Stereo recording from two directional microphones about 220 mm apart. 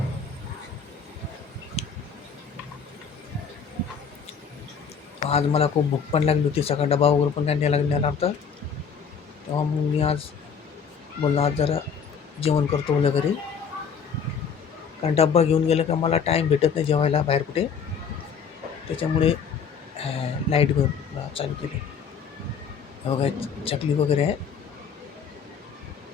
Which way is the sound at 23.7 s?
25° left (ahead or behind).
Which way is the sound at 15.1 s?
30° left (ahead or behind).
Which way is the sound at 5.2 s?
25° left (ahead or behind).